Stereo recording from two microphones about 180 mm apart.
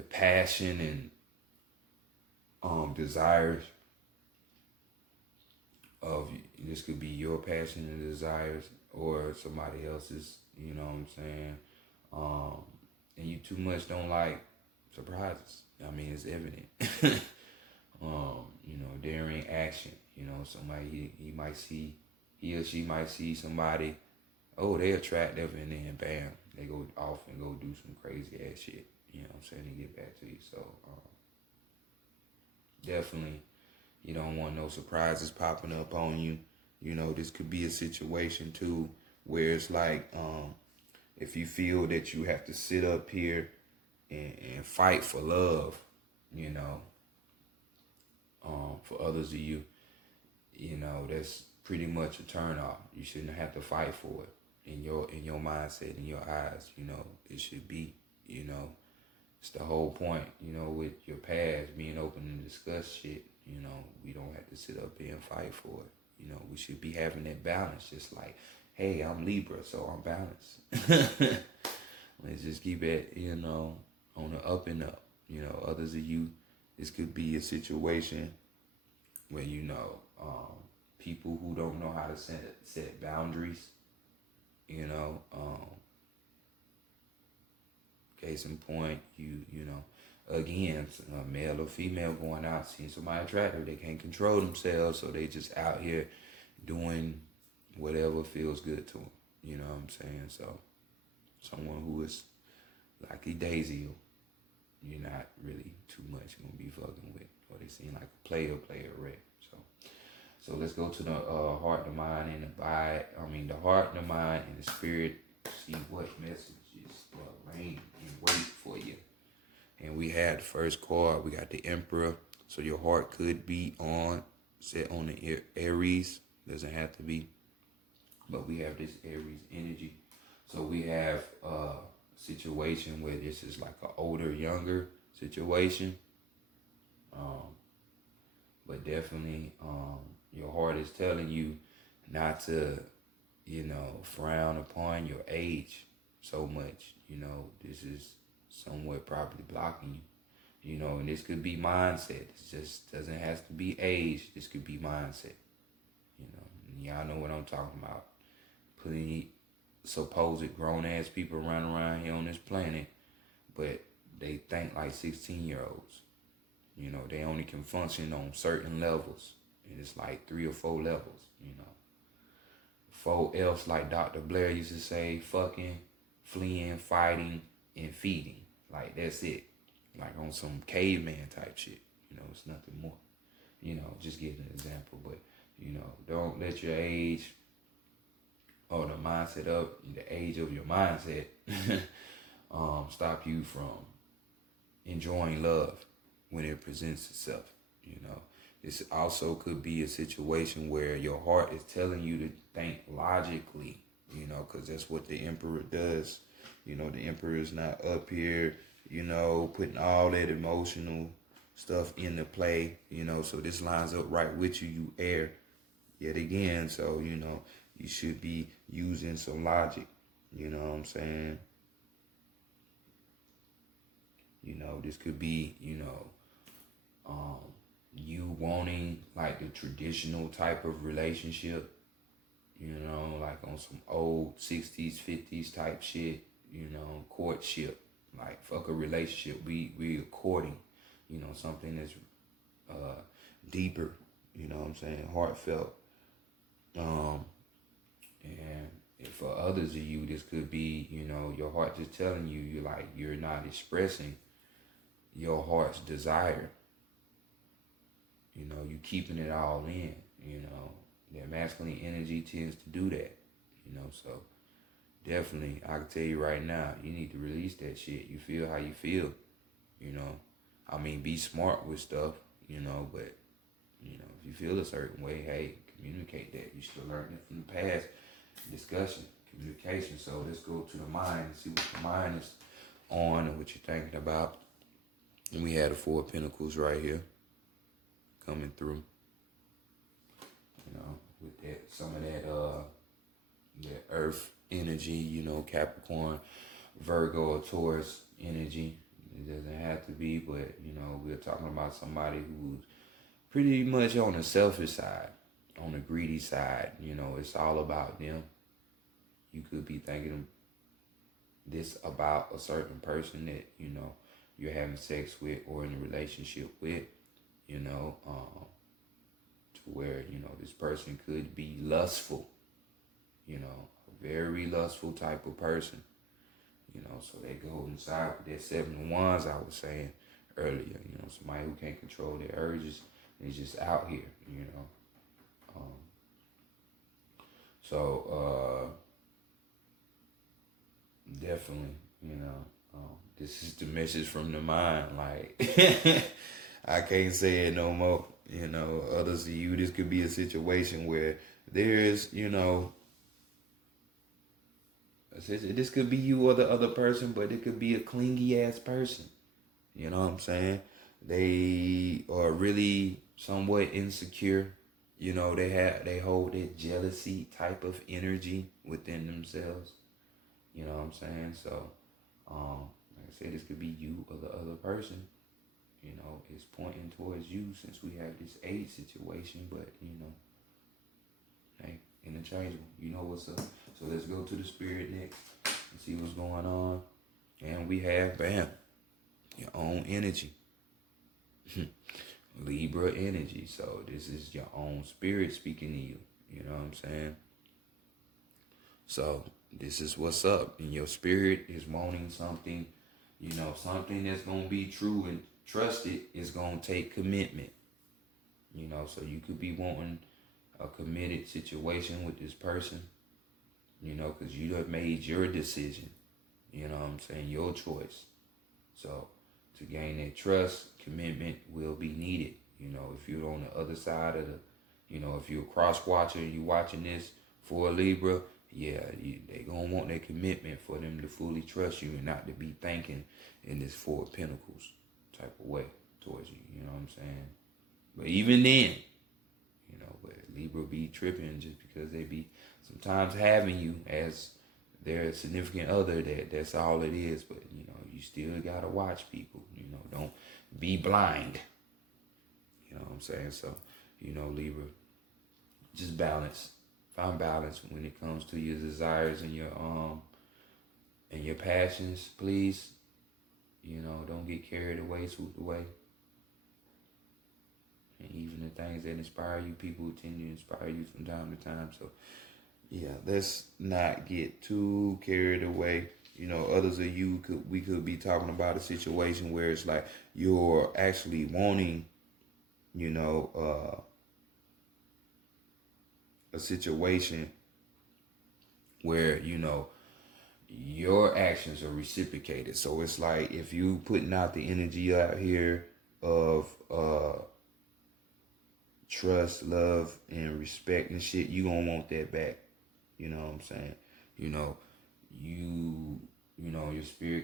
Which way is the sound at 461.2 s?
55° right (ahead or behind).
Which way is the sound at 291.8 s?
60° right (ahead or behind).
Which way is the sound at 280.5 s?
45° right (ahead or behind).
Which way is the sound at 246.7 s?
50° right (ahead or behind).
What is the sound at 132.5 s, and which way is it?
Speech, 55° right (ahead or behind).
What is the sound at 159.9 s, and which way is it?
Speech, 55° right (ahead or behind).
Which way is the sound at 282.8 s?
55° right (ahead or behind).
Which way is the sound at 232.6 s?
55° right (ahead or behind).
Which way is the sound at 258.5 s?
50° right (ahead or behind).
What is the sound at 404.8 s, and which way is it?
Speech, 55° right (ahead or behind).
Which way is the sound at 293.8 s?
55° right (ahead or behind).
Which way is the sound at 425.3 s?
50° right (ahead or behind).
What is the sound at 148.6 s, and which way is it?
Speech, 55° right (ahead or behind).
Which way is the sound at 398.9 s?
55° right (ahead or behind).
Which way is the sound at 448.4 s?
50° right (ahead or behind).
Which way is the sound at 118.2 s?
45° right (ahead or behind).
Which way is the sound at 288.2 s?
55° right (ahead or behind).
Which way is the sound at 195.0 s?
55° right (ahead or behind).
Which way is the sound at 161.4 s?
55° right (ahead or behind).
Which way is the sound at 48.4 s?
55° right (ahead or behind).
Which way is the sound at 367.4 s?
50° right (ahead or behind).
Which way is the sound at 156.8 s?
55° right (ahead or behind).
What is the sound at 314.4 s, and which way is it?
Speech, 55° right (ahead or behind).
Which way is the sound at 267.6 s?
55° right (ahead or behind).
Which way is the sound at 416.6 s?
55° right (ahead or behind).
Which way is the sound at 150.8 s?
55° right (ahead or behind).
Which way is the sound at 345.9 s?
55° right (ahead or behind).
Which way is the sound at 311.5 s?
55° right (ahead or behind).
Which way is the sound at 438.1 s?
50° right (ahead or behind).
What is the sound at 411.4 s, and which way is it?
Speech, 55° right (ahead or behind).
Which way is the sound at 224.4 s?
45° right (ahead or behind).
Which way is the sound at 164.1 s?
55° right (ahead or behind).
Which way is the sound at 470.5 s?
55° right (ahead or behind).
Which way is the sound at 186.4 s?
55° right (ahead or behind).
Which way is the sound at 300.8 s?
55° right (ahead or behind).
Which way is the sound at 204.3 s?
55° right (ahead or behind).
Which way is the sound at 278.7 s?
55° right (ahead or behind).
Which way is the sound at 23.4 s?
55° right (ahead or behind).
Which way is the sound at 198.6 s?
55° right (ahead or behind).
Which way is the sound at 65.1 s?
55° right (ahead or behind).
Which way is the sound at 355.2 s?
55° right (ahead or behind).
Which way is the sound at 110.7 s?
50° right (ahead or behind).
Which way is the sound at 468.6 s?
55° right (ahead or behind).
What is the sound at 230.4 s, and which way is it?
Speech, 50° right (ahead or behind).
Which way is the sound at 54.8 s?
55° right (ahead or behind).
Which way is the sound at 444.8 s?
55° right (ahead or behind).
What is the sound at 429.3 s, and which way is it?
Speech, 55° right (ahead or behind).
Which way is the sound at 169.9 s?
50° right (ahead or behind).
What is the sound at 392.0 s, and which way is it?
Speech, 55° right (ahead or behind).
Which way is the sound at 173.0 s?
55° right (ahead or behind).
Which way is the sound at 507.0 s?
50° right (ahead or behind).